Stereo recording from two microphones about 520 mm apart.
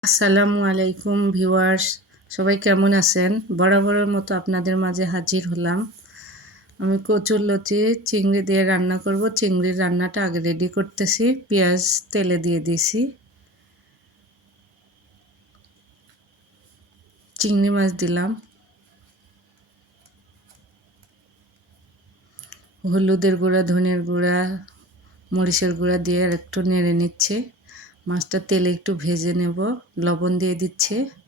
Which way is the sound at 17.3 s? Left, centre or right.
Right.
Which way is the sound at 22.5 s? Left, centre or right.
Right.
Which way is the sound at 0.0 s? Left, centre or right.
Right.